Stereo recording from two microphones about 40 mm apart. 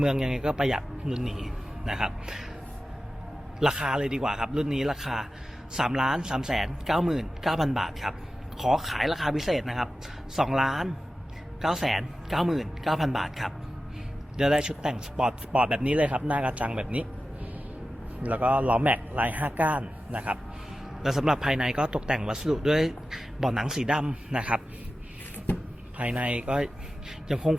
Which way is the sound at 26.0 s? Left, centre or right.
Right.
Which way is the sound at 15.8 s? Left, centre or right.
Right.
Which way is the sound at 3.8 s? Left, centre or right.
Centre.